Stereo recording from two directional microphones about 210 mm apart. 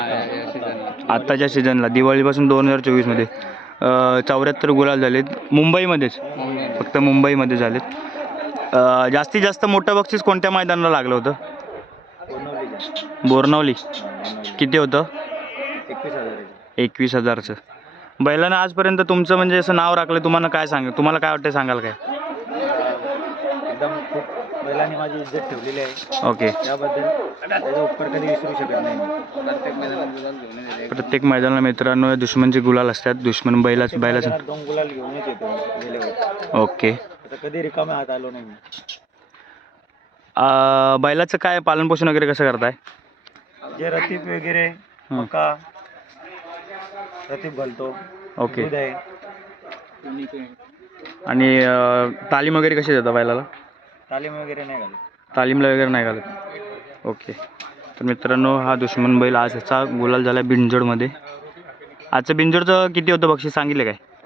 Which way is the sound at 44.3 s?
35° left (ahead or behind).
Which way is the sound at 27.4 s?
45° right (ahead or behind).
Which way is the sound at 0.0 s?
50° left (ahead or behind).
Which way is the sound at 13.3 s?
Centre (ahead or behind).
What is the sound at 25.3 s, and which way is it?
Speech, 25° left (ahead or behind).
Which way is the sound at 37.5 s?
40° left (ahead or behind).